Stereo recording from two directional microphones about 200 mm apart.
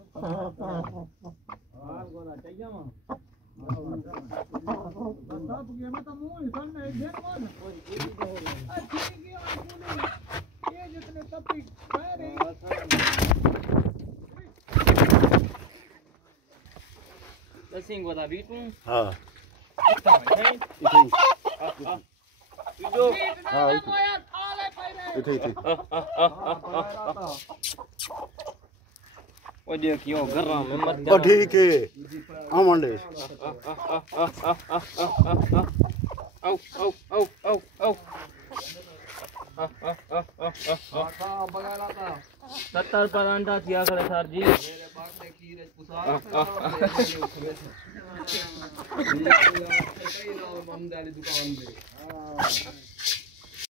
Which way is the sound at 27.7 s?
25° left (ahead or behind).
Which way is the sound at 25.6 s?
40° left (ahead or behind).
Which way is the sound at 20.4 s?
30° right (ahead or behind).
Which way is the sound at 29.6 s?
35° left (ahead or behind).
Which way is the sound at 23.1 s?
55° right (ahead or behind).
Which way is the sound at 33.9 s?
35° left (ahead or behind).